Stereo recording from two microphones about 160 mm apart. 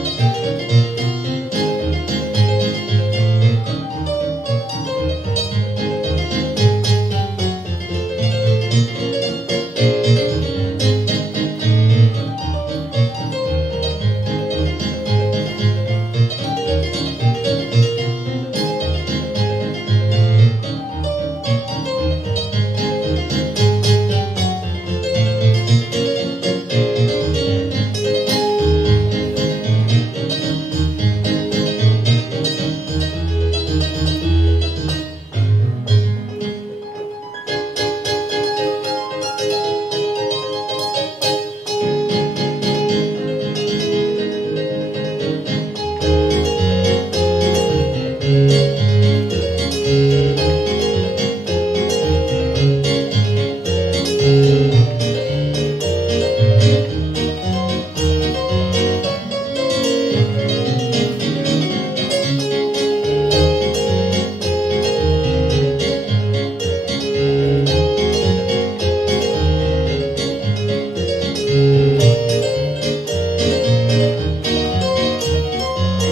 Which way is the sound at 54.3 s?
40° left (ahead or behind).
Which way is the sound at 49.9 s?
40° left (ahead or behind).